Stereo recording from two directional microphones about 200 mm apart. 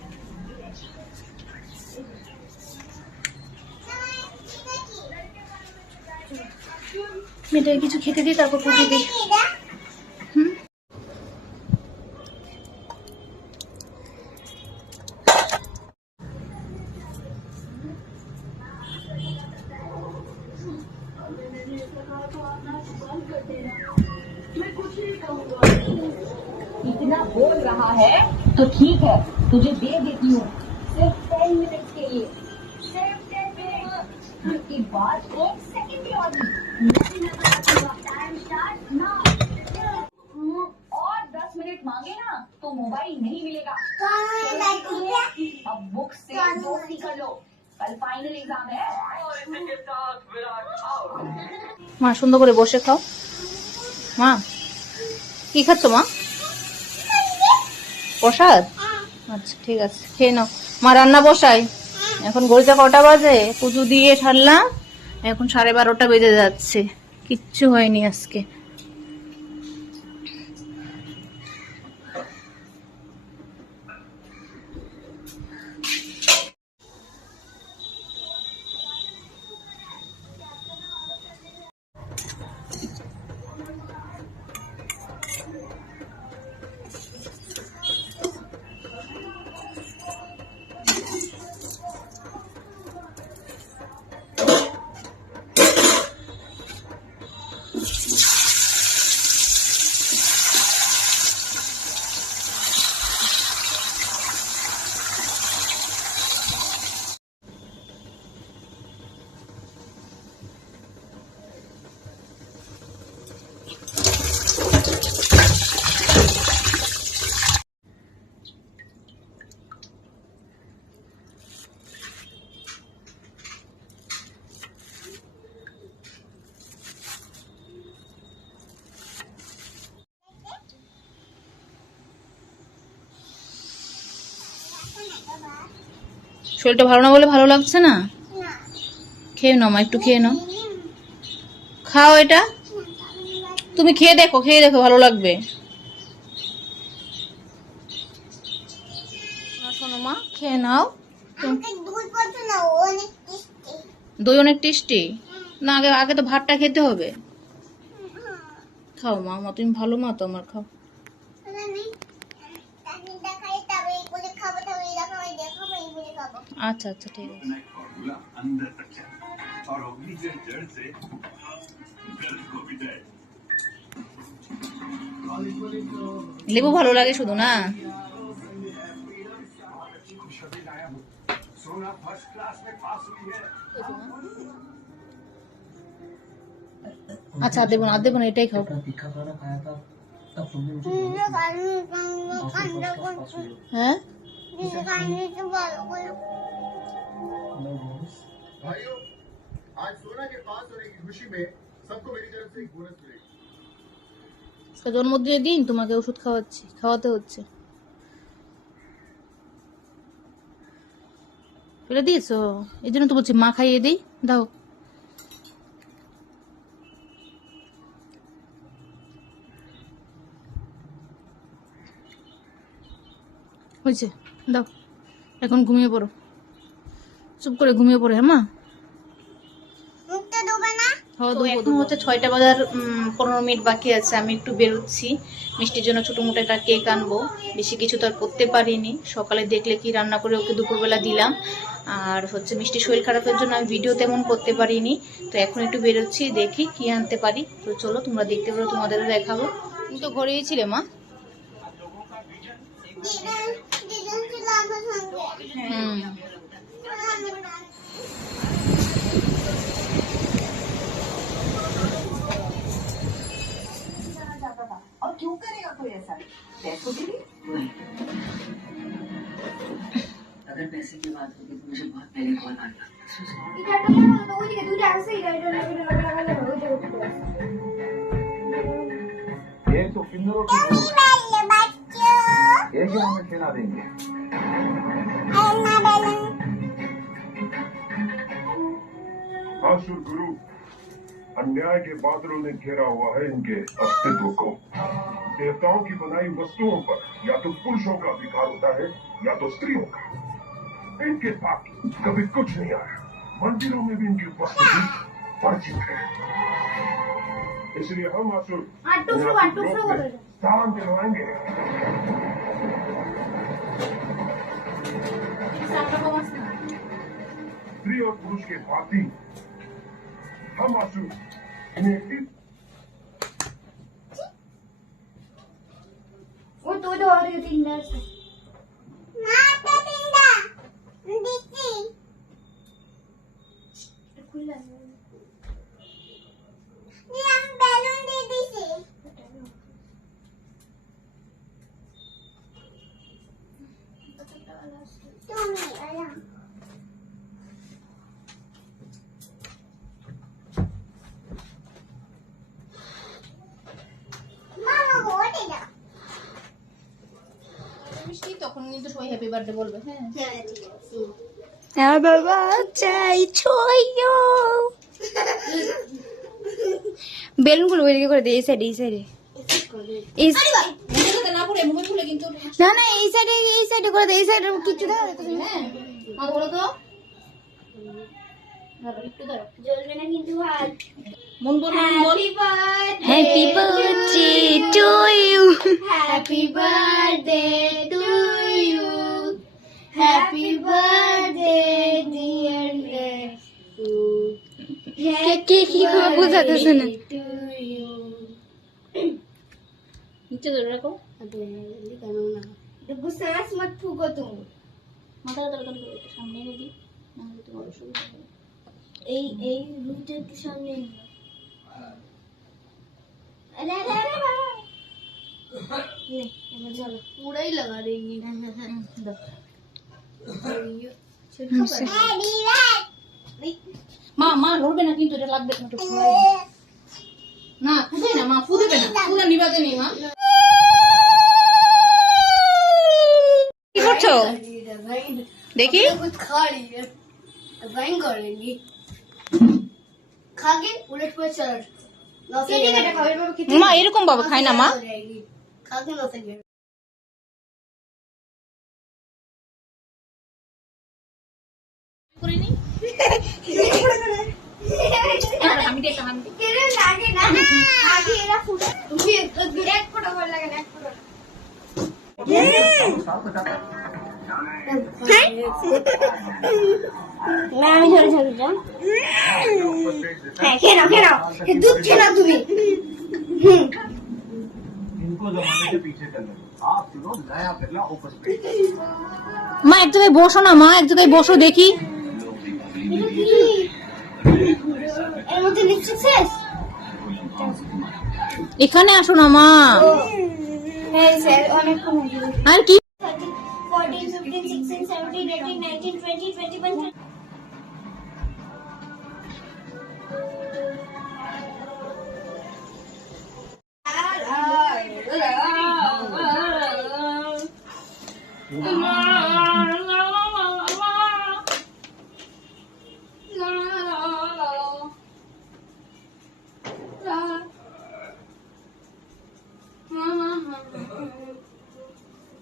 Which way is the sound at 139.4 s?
Centre (ahead or behind).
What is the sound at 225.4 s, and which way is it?
Speech, 55° left (ahead or behind).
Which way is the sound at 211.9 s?
40° left (ahead or behind).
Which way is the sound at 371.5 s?
35° right (ahead or behind).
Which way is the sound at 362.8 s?
10° right (ahead or behind).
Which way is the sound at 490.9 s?
55° right (ahead or behind).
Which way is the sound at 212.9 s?
50° left (ahead or behind).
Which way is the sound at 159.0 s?
Centre (ahead or behind).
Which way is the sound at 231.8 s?
Centre (ahead or behind).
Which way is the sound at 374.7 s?
25° right (ahead or behind).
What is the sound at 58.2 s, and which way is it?
Speech, 5° left (ahead or behind).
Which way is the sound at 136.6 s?
Centre (ahead or behind).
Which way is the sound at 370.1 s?
5° right (ahead or behind).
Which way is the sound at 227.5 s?
55° left (ahead or behind).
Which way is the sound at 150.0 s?
Centre (ahead or behind).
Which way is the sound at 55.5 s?
Centre (ahead or behind).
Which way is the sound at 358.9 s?
5° right (ahead or behind).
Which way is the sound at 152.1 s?
15° right (ahead or behind).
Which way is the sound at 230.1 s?
Centre (ahead or behind).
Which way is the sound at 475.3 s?
10° right (ahead or behind).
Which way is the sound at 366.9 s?
Centre (ahead or behind).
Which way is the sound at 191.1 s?
10° right (ahead or behind).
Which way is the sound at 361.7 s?
Centre (ahead or behind).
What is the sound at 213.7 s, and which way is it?
A woman's voice, 45° left (ahead or behind).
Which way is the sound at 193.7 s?
25° left (ahead or behind).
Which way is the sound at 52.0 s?
5° left (ahead or behind).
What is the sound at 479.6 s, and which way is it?
A woman's voice, 20° left (ahead or behind).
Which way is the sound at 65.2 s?
Centre (ahead or behind).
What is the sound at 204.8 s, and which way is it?
A woman's voice, 30° left (ahead or behind).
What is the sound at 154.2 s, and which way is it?
A woman's voice, centre (ahead or behind).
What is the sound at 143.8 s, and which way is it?
A woman's voice, centre (ahead or behind).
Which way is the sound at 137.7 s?
Centre (ahead or behind).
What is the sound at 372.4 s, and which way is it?
A child's voice, 15° right (ahead or behind).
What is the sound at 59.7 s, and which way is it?
A woman's voice, centre (ahead or behind).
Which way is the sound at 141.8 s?
Centre (ahead or behind).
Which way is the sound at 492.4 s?
20° left (ahead or behind).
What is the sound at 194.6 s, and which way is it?
A child's voice, 10° right (ahead or behind).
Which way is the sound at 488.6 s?
25° left (ahead or behind).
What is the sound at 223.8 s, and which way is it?
Speech, 60° left (ahead or behind).